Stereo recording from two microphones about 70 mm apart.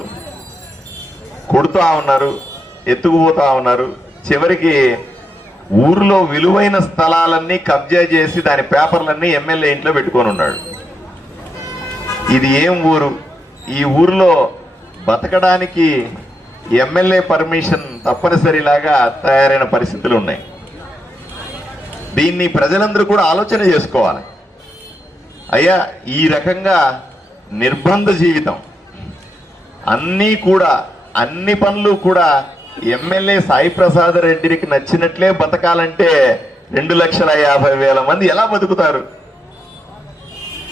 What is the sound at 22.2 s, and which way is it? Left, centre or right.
A man's voice, centre.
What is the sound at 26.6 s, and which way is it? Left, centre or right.
A man's voice, centre.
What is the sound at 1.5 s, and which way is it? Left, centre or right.
A man's voice, centre.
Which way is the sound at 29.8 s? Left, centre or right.
Centre.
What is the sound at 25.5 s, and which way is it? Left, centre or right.
A man's voice, left.